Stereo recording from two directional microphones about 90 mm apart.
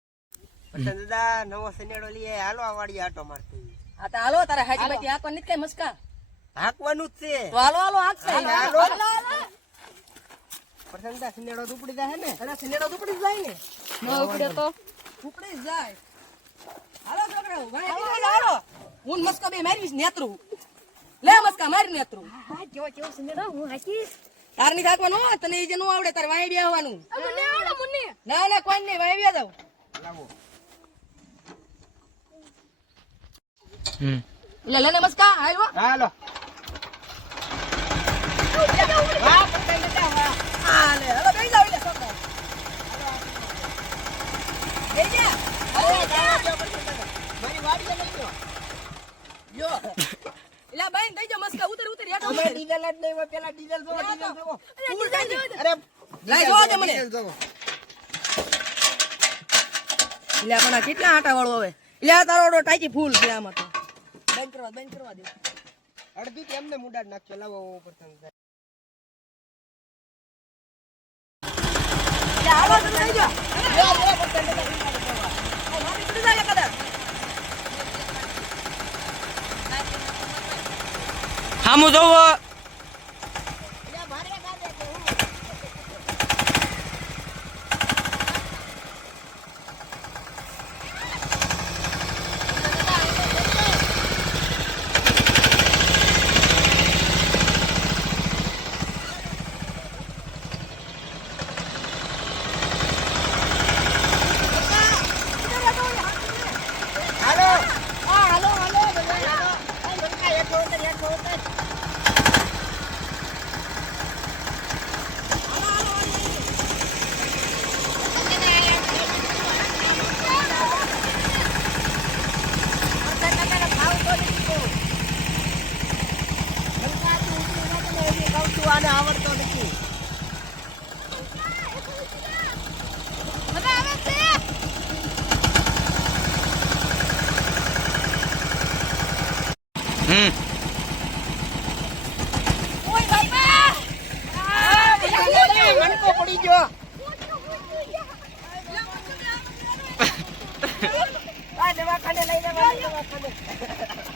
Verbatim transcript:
દાદા નવો સનેડો લઈએ હાલો આ વાડી આટો મારતી હા તો હાલો તારે હાજી બાકી આકો નથી કઈ મસ્કા હાકવાનું જ છે તો હાલો હાલો હાક છે હાલો પરસંદા સનેડો ઉપડી જાય ને અરે સનેડો ઉપડી જાય ને ન ઉપડે તો ઉપડી જાય હાલો છોકરાઓ ભાઈ હાલો હું મસ્કા બે મારીશ નેત્રું લે મસ્કા મારી નેત્રું હા જો જો સનેડો હું હાકીશ તાર ની હાકવાનું તને ઈ જે નો આવડે તાર વાય બેહવાનું મને આવડે મને ના ના કોઈ નહીં વાય બે જાવ લાવો હમ લે લે નમસ્કાર હાલો હાલો વાહ પકડી લેતા વાહ આ લે હાલો બેસી જાવ લે છોકરા બેસી જા અરે જાવ મારી વાડી લઈ ગયો યો એલા બેન દઈ જો મસ્કા ઉતર ઉતર યાર અમે ડીઝલ જ નહીં પેલા ડીઝલ જો ડીઝલ જો અરે લઈ જો દે મને એલા પણ કેટલા આટા વાળો હવે એલા તારો ટાઈકી ફૂલ છે આમાં તો બંધ કરવા બંધ કરવા દે અડધી કે એમને મુંડા નાખ્યો લાવો ઉપર તંગ લે આવો તો લઈ જા લે લે પટન દે આ મારી પડી જાય કદા હામુ જોવો લે ભારે ગાડે કે હું આવડતો નથી હવે આવે છે હમ ઓય ભાઈ બા આ મન કો પડી ગયો આ દવાખાને લઈ જવા દવાખાને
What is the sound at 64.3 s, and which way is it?
Speech, 45° left (ahead or behind).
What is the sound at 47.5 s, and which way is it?
Speech, 10° left (ahead or behind).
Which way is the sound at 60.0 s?
5° right (ahead or behind).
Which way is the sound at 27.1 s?
35° left (ahead or behind).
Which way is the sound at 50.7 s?
50° left (ahead or behind).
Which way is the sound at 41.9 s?
Centre (ahead or behind).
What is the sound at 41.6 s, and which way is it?
Vehicle, centre (ahead or behind).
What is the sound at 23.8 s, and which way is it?
Speech, 25° left (ahead or behind).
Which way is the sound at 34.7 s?
60° left (ahead or behind).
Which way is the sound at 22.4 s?
20° right (ahead or behind).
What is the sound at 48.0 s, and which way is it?
Engine, 15° left (ahead or behind).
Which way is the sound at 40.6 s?
25° left (ahead or behind).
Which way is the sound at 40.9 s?
Centre (ahead or behind).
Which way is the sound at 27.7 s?
55° left (ahead or behind).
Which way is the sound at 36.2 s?
Centre (ahead or behind).